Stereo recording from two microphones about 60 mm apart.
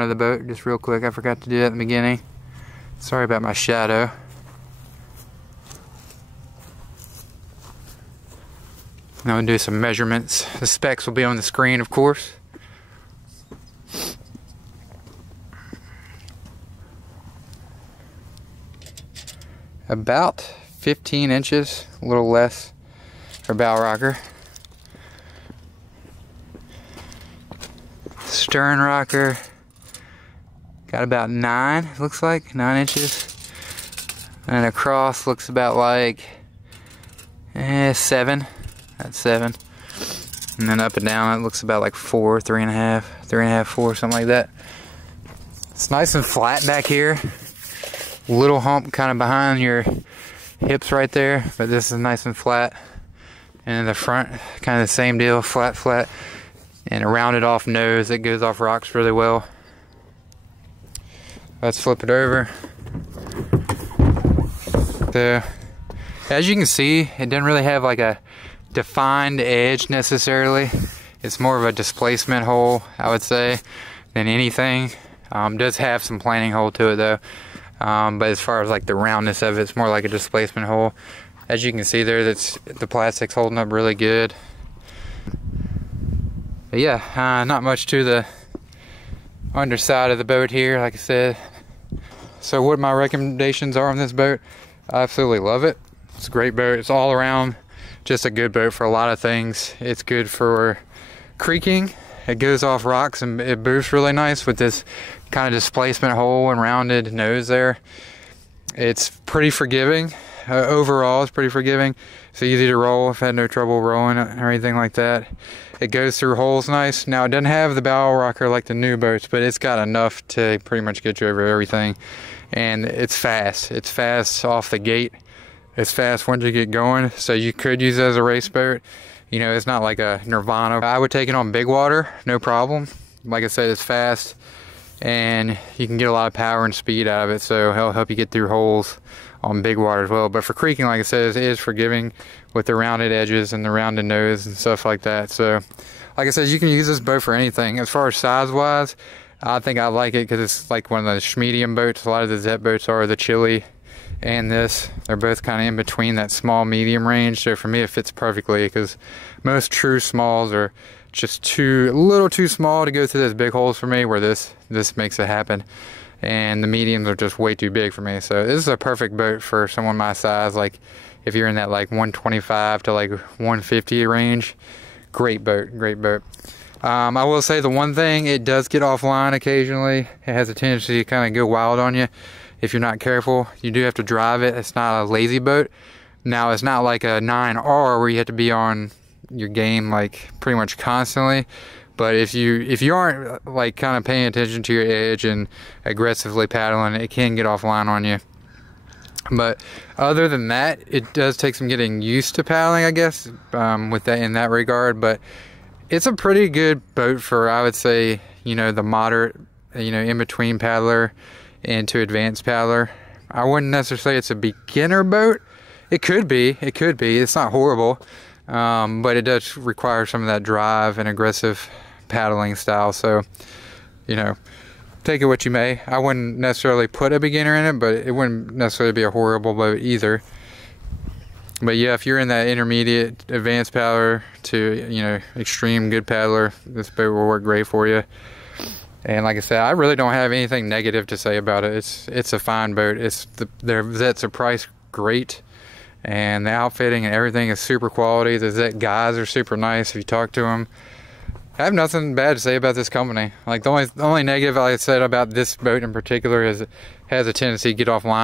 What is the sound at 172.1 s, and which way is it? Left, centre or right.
Speech, left.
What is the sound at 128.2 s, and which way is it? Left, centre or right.
Speech, centre.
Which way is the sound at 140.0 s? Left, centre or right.
Left.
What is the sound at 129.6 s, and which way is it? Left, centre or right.
Speech, left.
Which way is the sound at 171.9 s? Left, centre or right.
Left.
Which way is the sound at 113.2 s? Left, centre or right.
Left.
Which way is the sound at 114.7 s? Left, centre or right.
Left.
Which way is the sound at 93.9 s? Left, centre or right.
Centre.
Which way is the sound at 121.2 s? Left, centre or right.
Left.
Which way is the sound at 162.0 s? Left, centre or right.
Left.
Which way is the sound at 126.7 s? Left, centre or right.
Left.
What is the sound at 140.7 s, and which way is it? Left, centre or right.
Speech, left.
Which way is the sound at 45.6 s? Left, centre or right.
Right.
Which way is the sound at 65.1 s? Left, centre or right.
Centre.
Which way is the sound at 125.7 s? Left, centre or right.
Left.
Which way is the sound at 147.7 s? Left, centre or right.
Left.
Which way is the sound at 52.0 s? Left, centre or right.
Right.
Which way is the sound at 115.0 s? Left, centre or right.
Left.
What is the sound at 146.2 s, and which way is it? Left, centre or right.
Speech, left.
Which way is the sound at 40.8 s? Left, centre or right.
Centre.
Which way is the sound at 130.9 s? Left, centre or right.
Centre.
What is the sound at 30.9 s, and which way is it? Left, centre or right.
Speech, centre.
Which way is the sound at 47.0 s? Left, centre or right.
Right.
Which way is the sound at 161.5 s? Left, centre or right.
Left.